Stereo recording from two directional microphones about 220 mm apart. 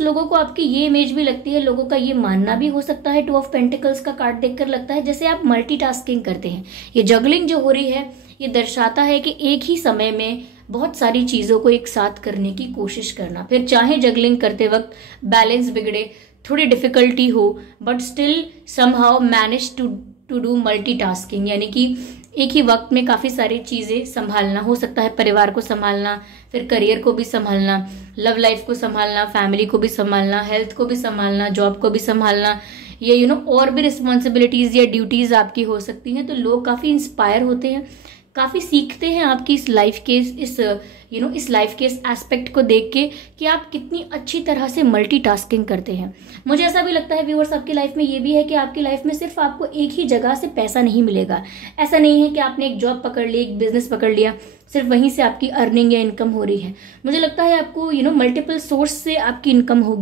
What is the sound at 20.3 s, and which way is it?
A woman's voice, 45° right (ahead or behind).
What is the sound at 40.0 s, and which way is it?
A woman's voice, 45° right (ahead or behind).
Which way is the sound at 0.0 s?
40° right (ahead or behind).